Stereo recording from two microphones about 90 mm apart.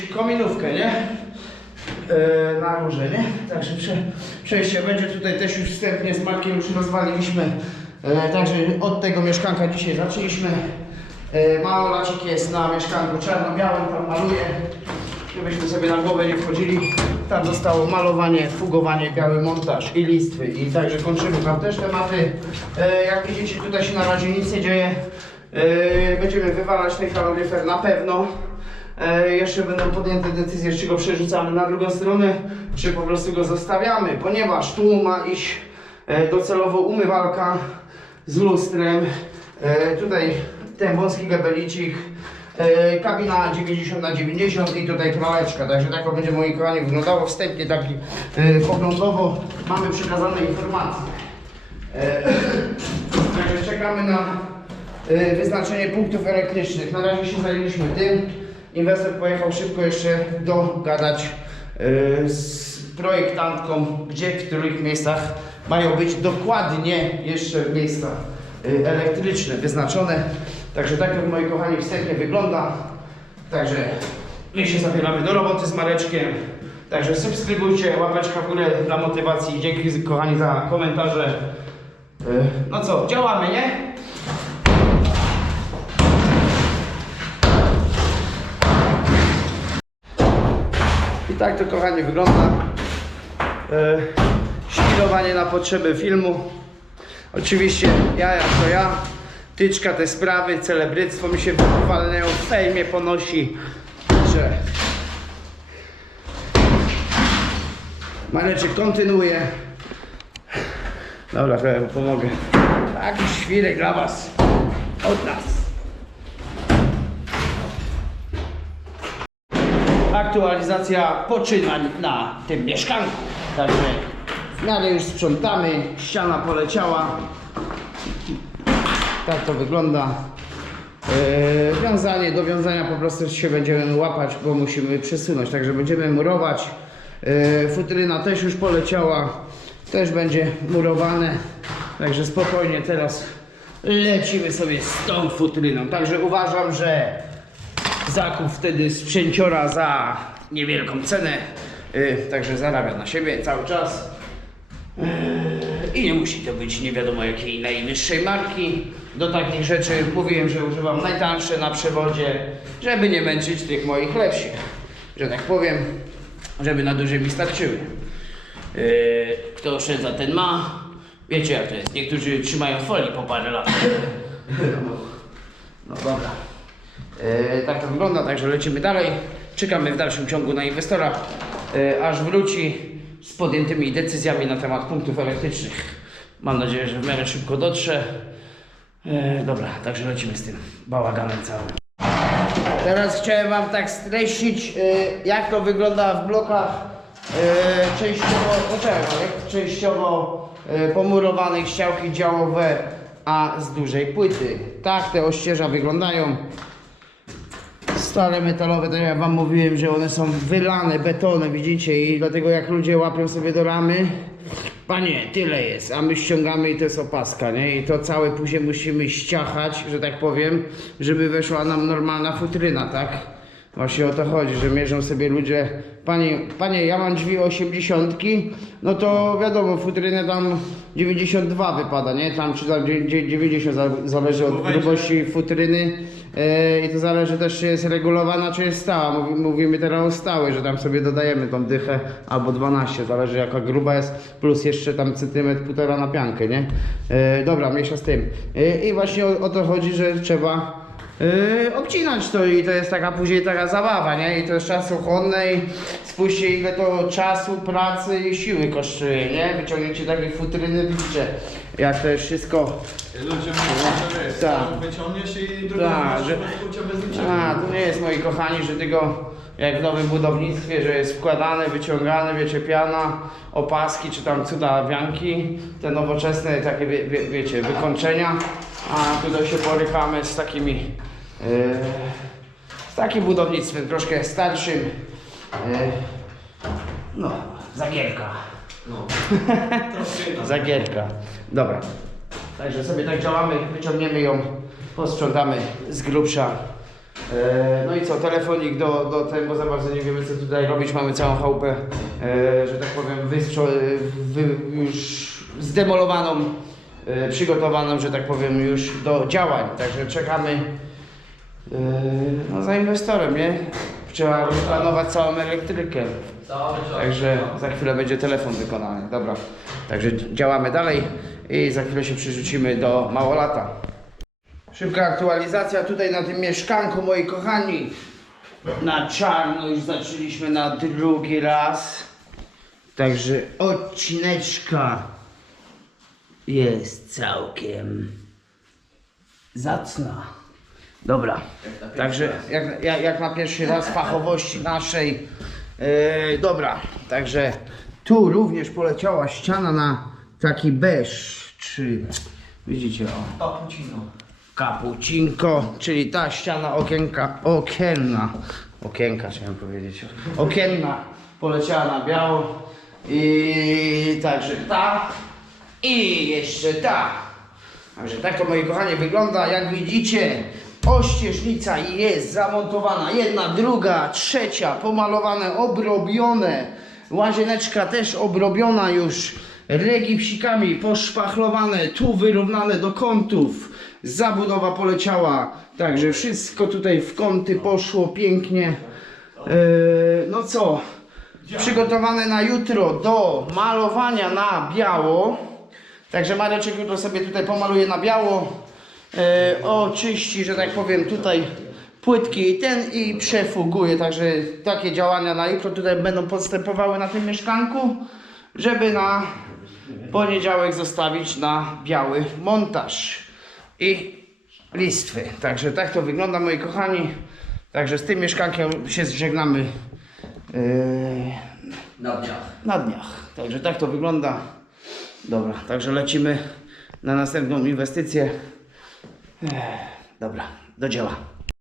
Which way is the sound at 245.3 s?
30° right (ahead or behind).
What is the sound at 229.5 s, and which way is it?
A man's voice, 25° right (ahead or behind).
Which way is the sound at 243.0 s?
Centre (ahead or behind).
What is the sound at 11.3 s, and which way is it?
A man's voice, 25° right (ahead or behind).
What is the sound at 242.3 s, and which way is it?
A man's voice, 5° right (ahead or behind).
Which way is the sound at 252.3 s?
Centre (ahead or behind).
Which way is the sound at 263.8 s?
5° right (ahead or behind).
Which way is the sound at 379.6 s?
25° right (ahead or behind).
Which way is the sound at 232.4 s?
20° right (ahead or behind).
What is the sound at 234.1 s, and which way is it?
Speech, 5° left (ahead or behind).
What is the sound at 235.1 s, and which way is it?
A man's voice, 30° right (ahead or behind).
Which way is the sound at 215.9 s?
25° right (ahead or behind).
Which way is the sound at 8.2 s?
20° right (ahead or behind).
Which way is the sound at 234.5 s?
5° right (ahead or behind).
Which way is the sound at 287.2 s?
10° right (ahead or behind).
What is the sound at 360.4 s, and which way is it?
Speech, 10° right (ahead or behind).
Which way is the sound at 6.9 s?
5° right (ahead or behind).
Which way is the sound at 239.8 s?
30° right (ahead or behind).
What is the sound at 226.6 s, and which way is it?
A man's voice, 30° right (ahead or behind).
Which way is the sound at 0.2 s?
5° right (ahead or behind).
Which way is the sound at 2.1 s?
20° right (ahead or behind).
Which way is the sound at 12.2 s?
Centre (ahead or behind).